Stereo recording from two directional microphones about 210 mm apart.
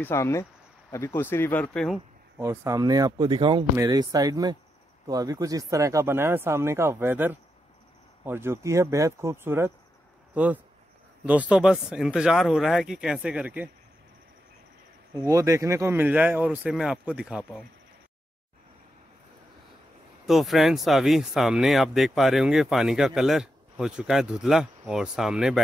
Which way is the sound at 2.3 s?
15° right (ahead or behind).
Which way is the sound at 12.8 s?
Centre (ahead or behind).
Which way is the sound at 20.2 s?
Centre (ahead or behind).